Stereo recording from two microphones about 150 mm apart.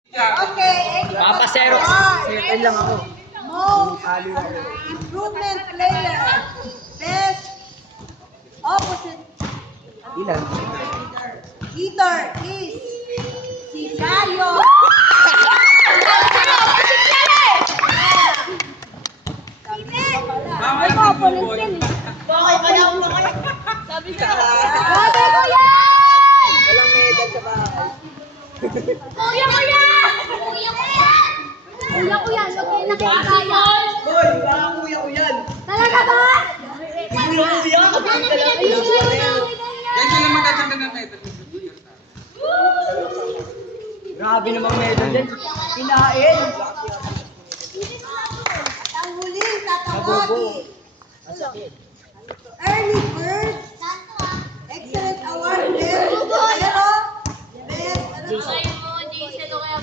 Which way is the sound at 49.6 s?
20° right (ahead or behind).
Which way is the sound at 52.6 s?
20° right (ahead or behind).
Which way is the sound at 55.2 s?
20° right (ahead or behind).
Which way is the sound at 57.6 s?
20° right (ahead or behind).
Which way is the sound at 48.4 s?
30° right (ahead or behind).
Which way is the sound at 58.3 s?
40° right (ahead or behind).